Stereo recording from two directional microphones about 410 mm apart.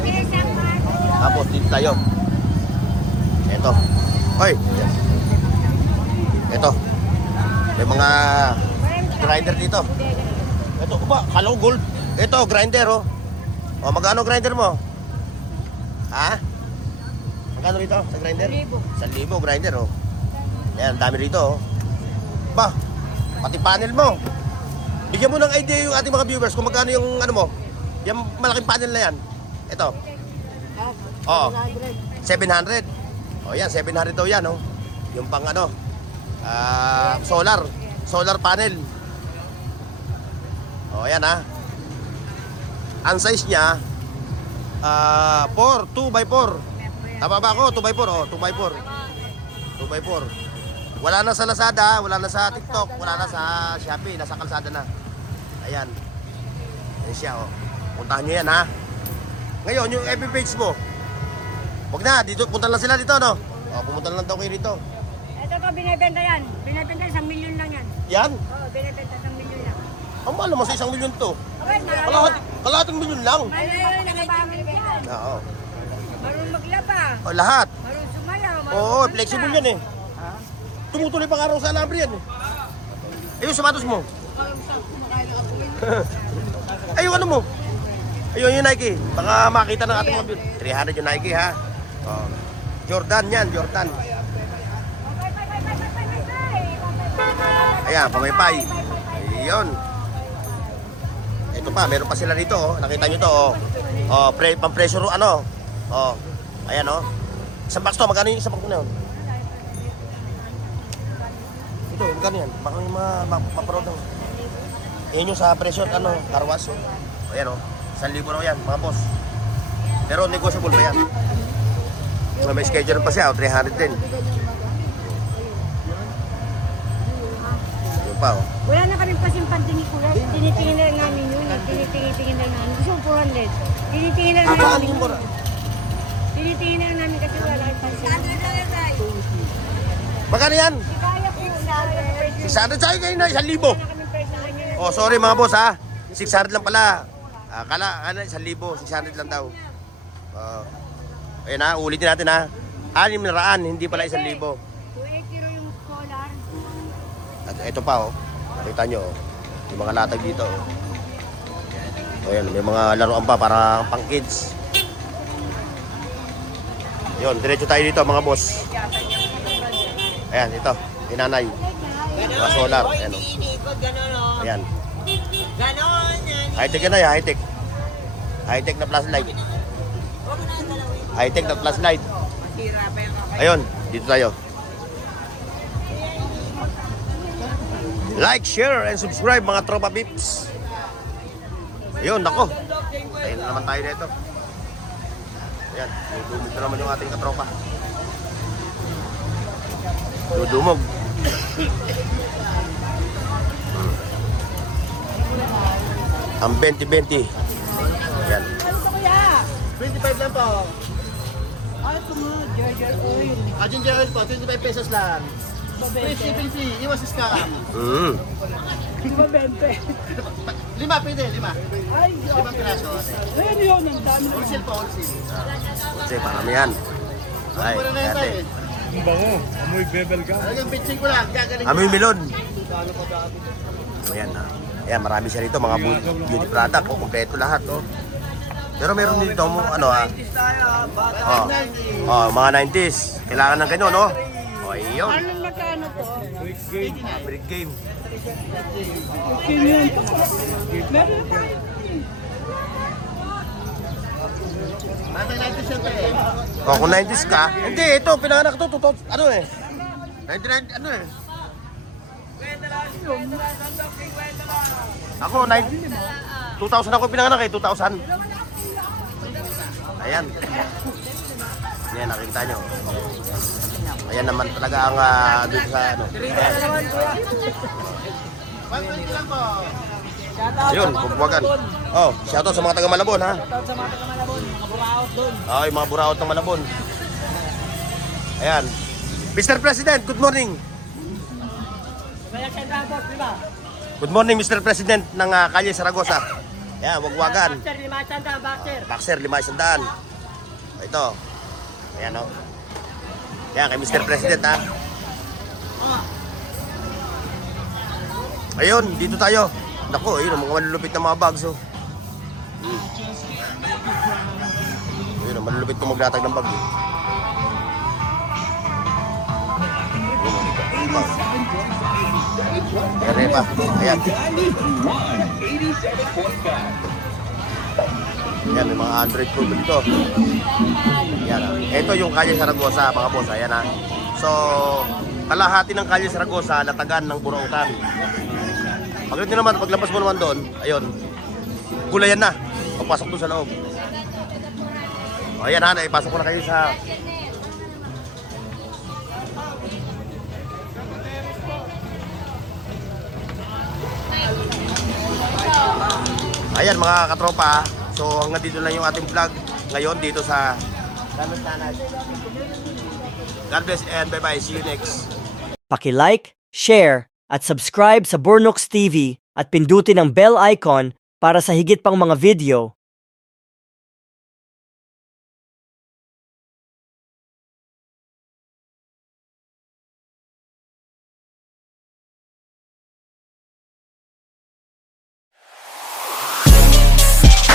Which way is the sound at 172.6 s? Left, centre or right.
Centre.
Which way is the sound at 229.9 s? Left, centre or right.
Right.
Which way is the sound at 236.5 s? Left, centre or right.
Centre.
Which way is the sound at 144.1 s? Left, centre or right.
Right.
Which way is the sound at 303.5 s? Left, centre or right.
Centre.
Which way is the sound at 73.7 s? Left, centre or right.
Centre.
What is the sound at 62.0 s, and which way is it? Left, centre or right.
A man's voice, centre.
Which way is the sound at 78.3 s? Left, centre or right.
Right.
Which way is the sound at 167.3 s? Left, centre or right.
Centre.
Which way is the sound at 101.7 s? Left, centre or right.
Centre.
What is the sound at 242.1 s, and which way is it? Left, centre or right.
Speech, centre.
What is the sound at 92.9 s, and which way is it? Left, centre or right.
Speech, centre.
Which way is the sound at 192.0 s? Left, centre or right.
Centre.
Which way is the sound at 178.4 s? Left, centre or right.
Centre.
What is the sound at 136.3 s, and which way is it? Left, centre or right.
Vehicle, right.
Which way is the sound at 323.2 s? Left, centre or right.
Centre.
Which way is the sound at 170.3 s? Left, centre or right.
Centre.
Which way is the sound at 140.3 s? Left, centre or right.
Centre.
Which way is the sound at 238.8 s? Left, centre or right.
Centre.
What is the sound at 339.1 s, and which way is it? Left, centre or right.
A man's voice, centre.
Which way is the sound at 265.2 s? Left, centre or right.
Centre.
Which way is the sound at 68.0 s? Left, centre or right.
Centre.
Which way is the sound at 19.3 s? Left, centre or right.
Centre.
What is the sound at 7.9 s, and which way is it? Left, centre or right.
Speech, centre.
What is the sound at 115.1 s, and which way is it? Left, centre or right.
Speech, centre.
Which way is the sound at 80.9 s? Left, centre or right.
Centre.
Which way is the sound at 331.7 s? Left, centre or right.
Centre.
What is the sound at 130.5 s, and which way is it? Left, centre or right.
Music, centre.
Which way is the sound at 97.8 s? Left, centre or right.
Centre.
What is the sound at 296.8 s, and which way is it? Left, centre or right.
Speech, centre.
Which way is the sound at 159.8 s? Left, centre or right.
Centre.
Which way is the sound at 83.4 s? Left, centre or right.
Centre.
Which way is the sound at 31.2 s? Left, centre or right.
Centre.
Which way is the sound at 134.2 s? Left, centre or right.
Right.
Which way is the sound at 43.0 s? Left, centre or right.
Centre.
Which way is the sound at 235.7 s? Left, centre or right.
Right.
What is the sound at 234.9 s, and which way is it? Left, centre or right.
Speech, centre.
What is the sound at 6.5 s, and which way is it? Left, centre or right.
Speech, centre.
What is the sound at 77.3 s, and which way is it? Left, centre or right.
A man's voice, centre.